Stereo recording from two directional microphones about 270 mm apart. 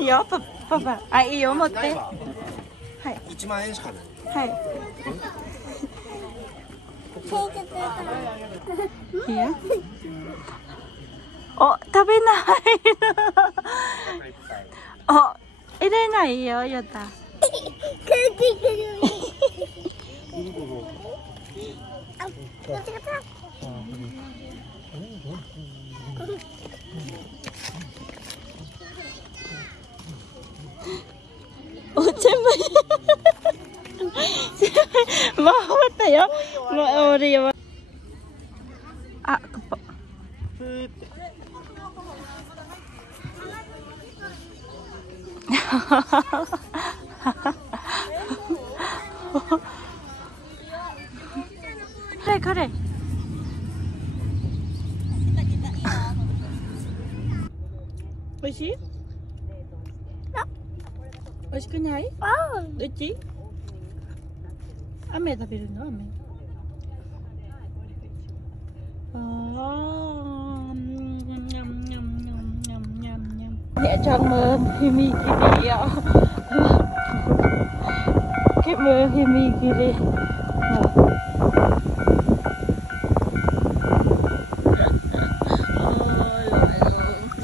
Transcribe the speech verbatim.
いいよ、パパパ。あ、いいよ、持って。はい。一万円しかない。はい。いいよ。お、食べないの。お、入れないよ、ヨタ。お、全部もう終わったよ。もう終わるよ。あ、ここ。これこれ。おいしい？あ、おいしくない？あ、どっち？飴食べるの？飴。ああ、mẹ chào mừng Himi Kiri ạ. Cái mơ Himi Kiri.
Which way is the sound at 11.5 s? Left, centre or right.
Centre.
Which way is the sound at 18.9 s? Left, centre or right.
Left.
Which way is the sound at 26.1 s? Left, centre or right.
Centre.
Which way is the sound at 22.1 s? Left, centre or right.
Centre.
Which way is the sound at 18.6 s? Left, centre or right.
Centre.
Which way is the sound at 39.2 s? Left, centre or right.
Centre.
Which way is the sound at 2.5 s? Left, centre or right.
Centre.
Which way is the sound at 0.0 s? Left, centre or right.
Centre.